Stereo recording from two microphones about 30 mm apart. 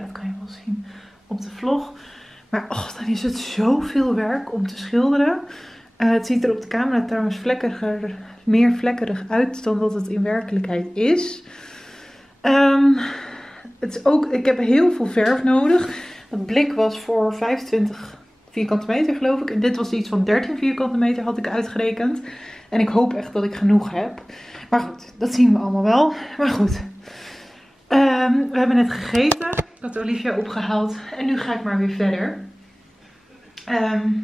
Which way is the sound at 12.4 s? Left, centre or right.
Centre.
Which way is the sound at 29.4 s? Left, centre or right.
Right.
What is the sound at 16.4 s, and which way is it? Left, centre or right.
Speech, centre.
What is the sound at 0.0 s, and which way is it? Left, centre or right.
Whispering, centre.